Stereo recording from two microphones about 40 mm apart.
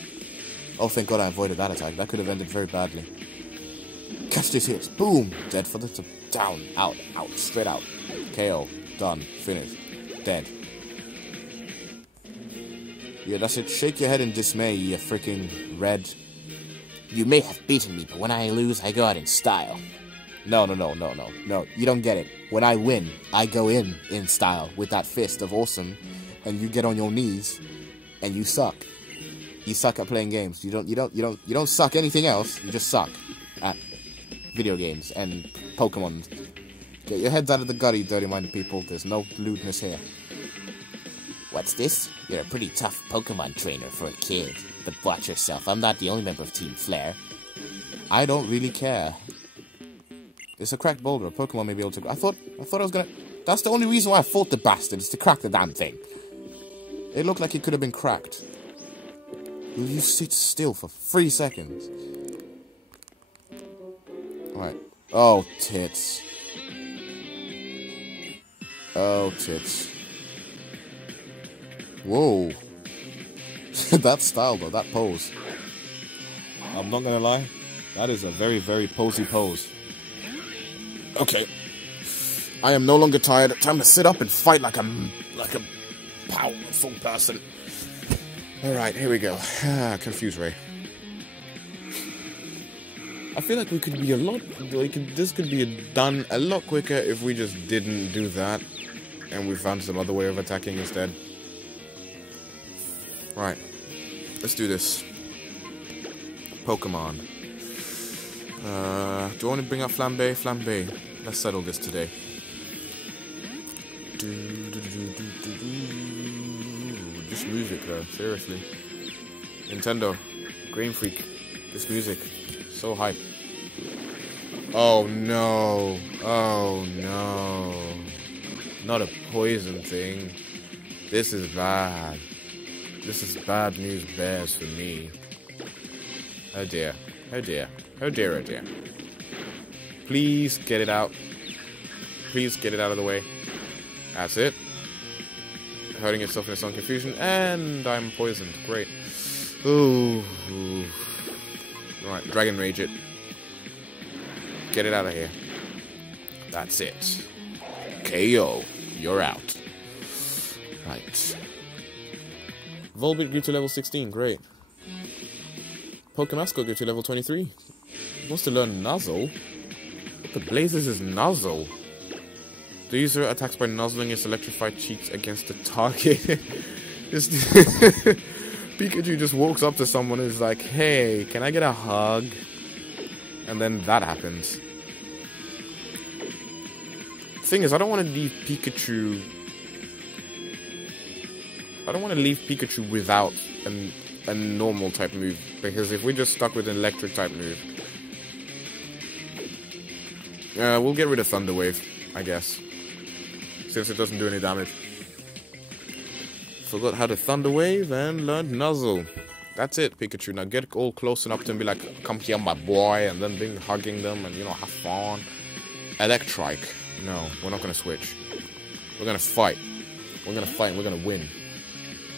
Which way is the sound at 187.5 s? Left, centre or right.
Left.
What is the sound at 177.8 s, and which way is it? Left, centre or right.
Speech, left.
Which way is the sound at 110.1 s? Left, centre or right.
Centre.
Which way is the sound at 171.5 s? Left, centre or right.
Right.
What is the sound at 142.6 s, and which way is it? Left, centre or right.
Speech, left.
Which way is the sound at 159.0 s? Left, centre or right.
Left.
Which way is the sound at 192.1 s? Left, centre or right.
Left.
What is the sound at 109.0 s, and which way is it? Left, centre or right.
Speech, right.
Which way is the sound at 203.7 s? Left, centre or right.
Right.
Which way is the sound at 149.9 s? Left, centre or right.
Right.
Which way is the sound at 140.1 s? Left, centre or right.
Left.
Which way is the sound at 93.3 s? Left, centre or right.
Left.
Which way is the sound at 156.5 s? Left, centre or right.
Left.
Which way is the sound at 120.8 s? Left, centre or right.
Left.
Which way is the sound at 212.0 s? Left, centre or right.
Centre.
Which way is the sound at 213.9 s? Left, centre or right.
Right.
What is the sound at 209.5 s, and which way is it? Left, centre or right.
Speech, centre.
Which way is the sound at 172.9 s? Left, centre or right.
Left.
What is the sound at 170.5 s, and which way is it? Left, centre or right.
Speech, left.